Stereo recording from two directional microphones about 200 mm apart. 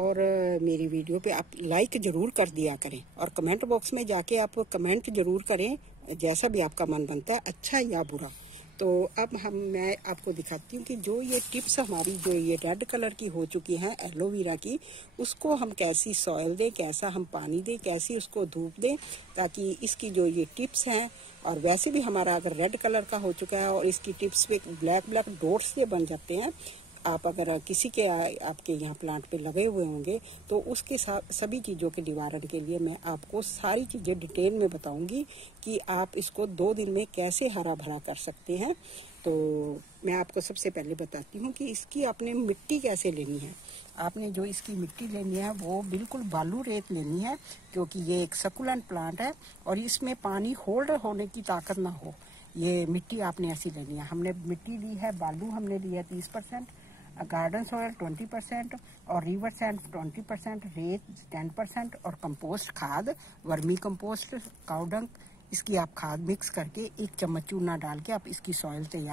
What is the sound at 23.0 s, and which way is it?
Speech, 30° right (ahead or behind).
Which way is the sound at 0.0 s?
45° right (ahead or behind).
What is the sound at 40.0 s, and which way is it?
Speech, 40° right (ahead or behind).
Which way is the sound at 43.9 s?
20° right (ahead or behind).